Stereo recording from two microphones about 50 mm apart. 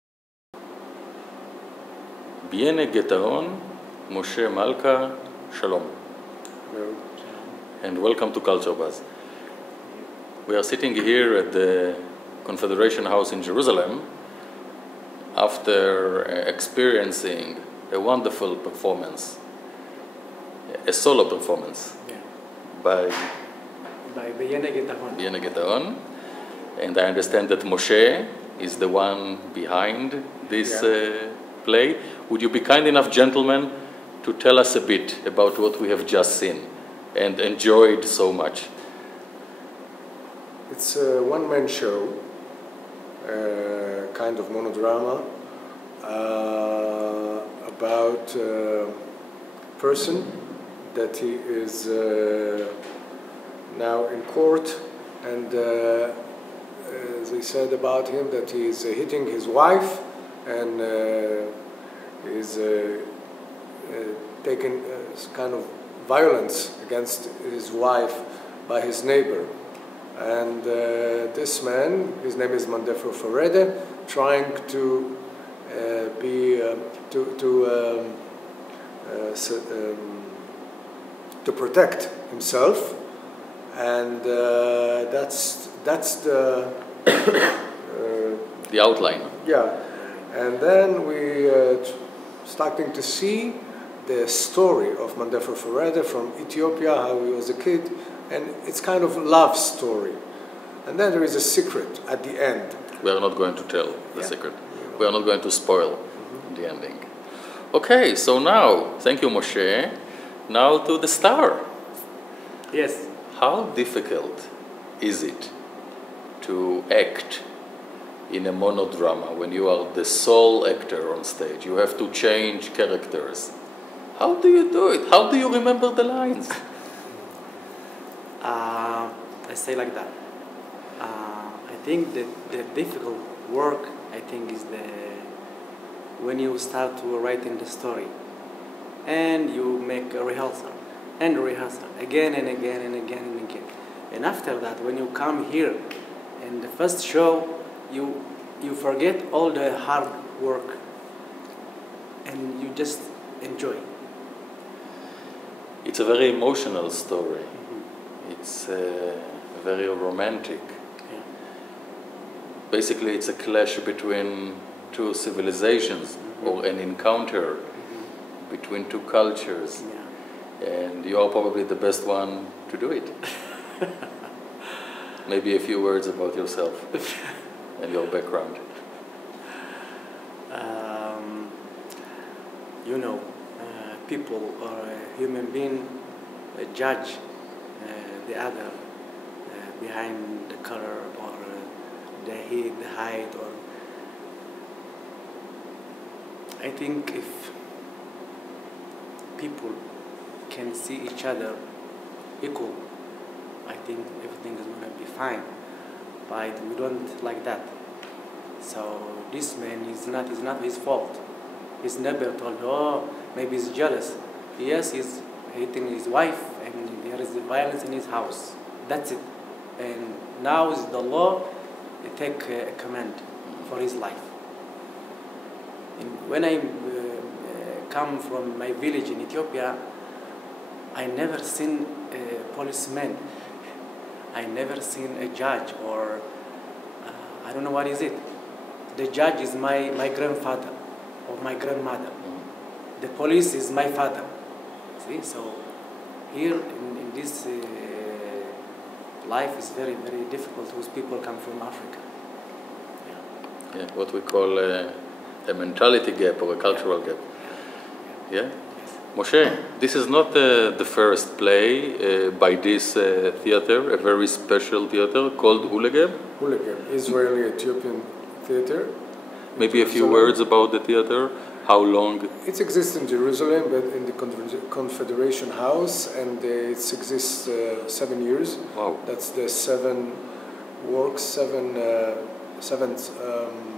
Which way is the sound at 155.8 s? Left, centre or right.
Centre.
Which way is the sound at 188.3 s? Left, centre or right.
Centre.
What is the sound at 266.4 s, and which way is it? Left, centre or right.
Speech, centre.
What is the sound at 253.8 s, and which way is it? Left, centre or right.
Speech, centre.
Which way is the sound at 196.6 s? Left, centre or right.
Centre.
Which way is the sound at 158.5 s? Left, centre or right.
Centre.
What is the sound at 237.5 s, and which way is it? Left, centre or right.
A man's voice, centre.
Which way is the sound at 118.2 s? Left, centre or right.
Centre.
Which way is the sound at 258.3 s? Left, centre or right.
Centre.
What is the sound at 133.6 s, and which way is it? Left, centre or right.
A man's voice, centre.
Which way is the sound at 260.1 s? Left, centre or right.
Centre.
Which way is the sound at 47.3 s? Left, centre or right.
Centre.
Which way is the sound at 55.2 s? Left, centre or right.
Centre.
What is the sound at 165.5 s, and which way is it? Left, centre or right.
Speech, centre.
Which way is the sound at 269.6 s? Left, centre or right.
Centre.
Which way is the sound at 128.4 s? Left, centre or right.
Centre.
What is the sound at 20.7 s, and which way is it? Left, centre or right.
Speech, centre.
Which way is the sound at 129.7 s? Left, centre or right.
Centre.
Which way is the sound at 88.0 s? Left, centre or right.
Centre.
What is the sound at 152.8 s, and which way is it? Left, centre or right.
A man's voice, centre.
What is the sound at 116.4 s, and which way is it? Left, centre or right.
Speech, centre.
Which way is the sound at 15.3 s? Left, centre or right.
Centre.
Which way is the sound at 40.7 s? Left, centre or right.
Left.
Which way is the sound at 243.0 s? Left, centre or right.
Centre.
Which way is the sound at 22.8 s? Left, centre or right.
Centre.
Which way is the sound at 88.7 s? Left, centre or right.
Centre.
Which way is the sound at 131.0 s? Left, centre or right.
Centre.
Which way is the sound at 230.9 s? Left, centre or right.
Centre.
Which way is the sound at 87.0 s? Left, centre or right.
Right.